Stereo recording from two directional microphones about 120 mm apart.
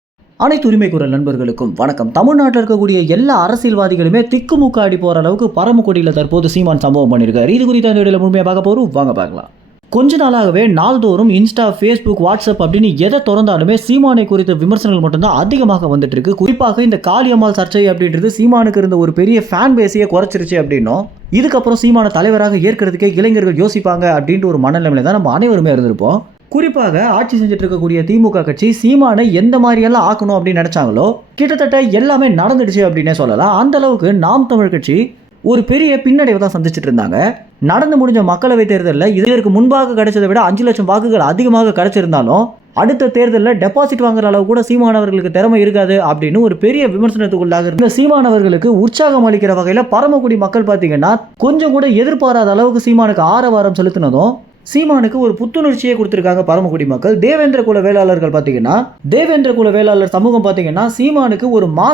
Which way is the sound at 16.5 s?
45° right (ahead or behind).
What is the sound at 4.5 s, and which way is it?
Speech, 40° right (ahead or behind).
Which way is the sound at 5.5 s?
80° right.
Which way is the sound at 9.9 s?
65° right (ahead or behind).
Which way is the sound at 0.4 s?
25° right (ahead or behind).